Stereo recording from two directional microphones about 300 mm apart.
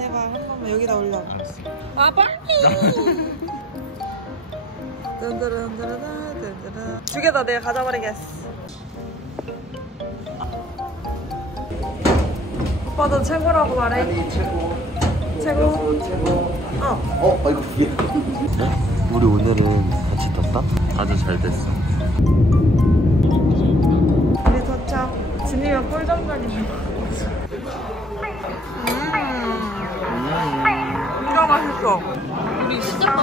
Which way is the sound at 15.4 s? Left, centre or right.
Centre.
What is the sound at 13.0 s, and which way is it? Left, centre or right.
Speech, centre.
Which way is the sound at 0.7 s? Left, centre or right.
Centre.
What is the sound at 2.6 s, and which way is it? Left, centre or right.
Speech, left.